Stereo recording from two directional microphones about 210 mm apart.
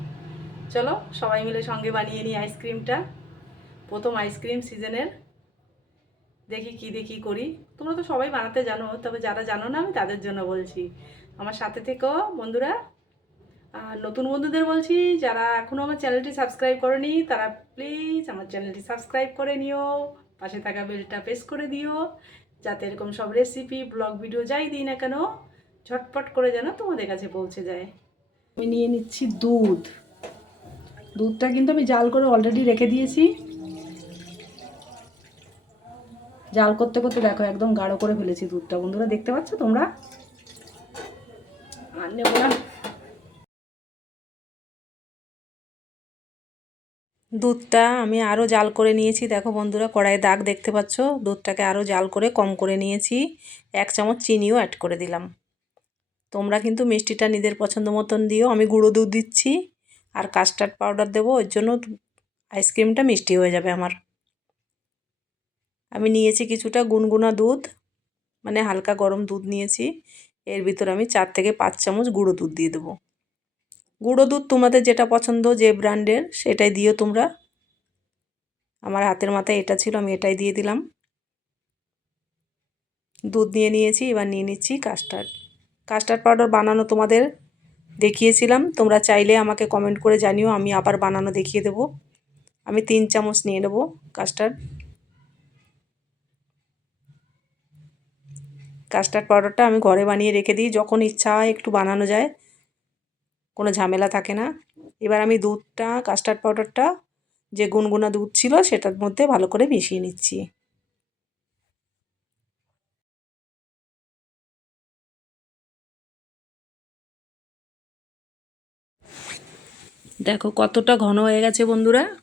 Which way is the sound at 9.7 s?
5° left (ahead or behind).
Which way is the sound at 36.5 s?
25° left (ahead or behind).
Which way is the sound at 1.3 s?
5° left (ahead or behind).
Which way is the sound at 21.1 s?
5° left (ahead or behind).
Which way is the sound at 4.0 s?
10° left (ahead or behind).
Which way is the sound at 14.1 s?
5° left (ahead or behind).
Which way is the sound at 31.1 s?
20° left (ahead or behind).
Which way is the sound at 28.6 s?
25° left (ahead or behind).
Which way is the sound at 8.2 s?
5° left (ahead or behind).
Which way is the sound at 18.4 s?
5° left (ahead or behind).